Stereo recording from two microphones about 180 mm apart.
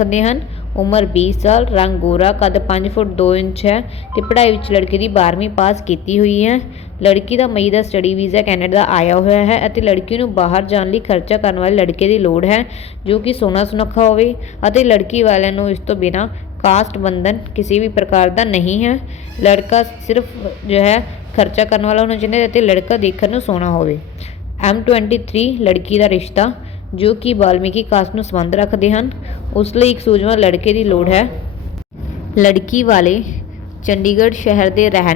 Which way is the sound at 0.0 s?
40° left (ahead or behind).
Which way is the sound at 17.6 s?
40° left (ahead or behind).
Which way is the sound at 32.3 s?
45° left (ahead or behind).